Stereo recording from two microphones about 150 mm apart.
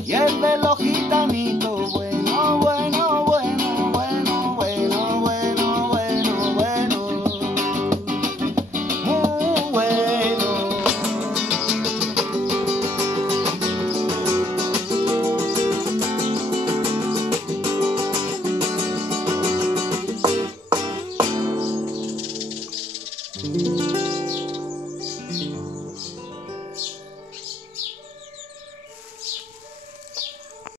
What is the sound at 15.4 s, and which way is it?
Music, 20° right (ahead or behind).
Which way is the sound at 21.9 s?
40° right (ahead or behind).